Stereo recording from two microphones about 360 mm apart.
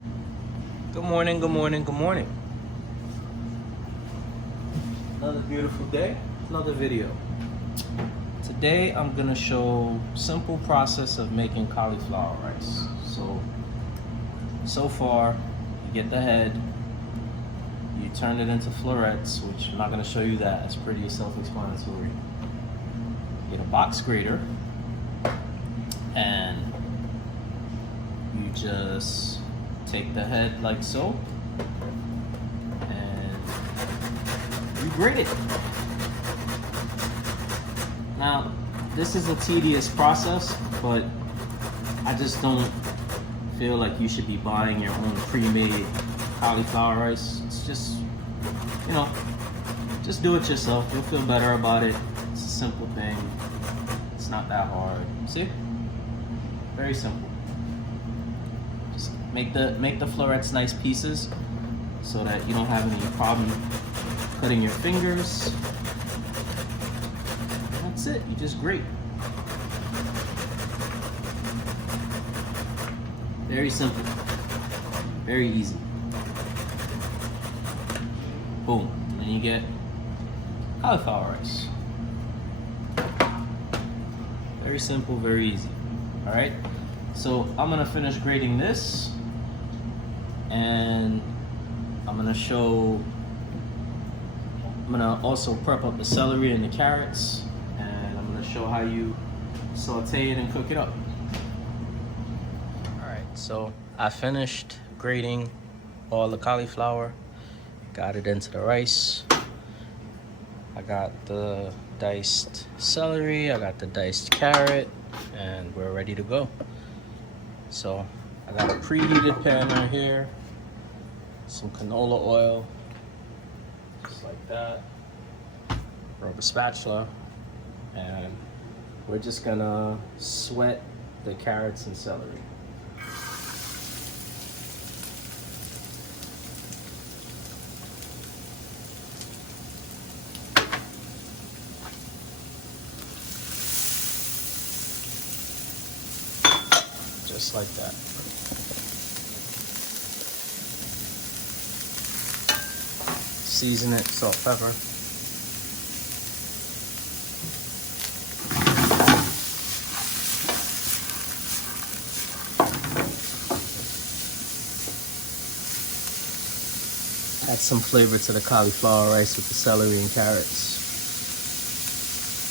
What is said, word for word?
Good morning, good morning, good morning. Another beautiful day, another video. Today I'm gonna show simple process of making cauliflower rice. So, so far, you get the head, you turn it into florets, which I'm not gonna show you that, it's pretty self-explanatory. Get a box grater, and you just take the head like so, and you grate it. Now, this is a tedious process, but I just don't feel like you should be buying your own pre-made cauliflower rice. It's just, you know, just do it yourself. You'll feel better about it. It's a simple thing. It's not that hard. See? Very simple. Just make the make the florets nice pieces so that you don't have any problem cutting your fingers. That's it. You just grate. Very simple. Very easy. Boom. And then you get cauliflower rice. Very simple, very easy. All right. So I'm gonna finish grating this, and I'm gonna show. I'm gonna also prep up the celery and the carrots, and I'm gonna show how you saute it and cook it up. All right. So I finished grating all the cauliflower. Got it into the rice. I got the diced celery, I got the diced carrot, and we're ready to go. So I got a preheated pan right here, some canola oil, just like that. Rub a spatula, and we're just gonna sweat the carrots and celery. Just like that. Season it, salt, pepper. Add some flavor to the cauliflower rice with the celery and carrots.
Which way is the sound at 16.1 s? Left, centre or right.
Centre.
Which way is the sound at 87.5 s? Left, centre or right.
Centre.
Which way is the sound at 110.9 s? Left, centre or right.
Centre.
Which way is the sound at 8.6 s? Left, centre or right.
Centre.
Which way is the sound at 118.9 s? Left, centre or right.
Right.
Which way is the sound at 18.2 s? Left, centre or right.
Centre.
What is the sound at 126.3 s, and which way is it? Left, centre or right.
Speech, centre.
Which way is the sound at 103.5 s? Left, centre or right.
Centre.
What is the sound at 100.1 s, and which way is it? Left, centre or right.
Speech, centre.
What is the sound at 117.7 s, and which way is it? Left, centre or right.
Speech, centre.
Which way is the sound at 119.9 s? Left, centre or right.
Centre.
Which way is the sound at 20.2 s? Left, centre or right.
Centre.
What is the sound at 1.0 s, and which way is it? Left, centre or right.
Speech, centre.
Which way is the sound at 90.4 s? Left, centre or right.
Centre.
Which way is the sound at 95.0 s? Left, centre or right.
Centre.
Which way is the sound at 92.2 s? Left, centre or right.
Centre.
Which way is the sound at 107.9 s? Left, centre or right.
Centre.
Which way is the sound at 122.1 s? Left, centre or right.
Centre.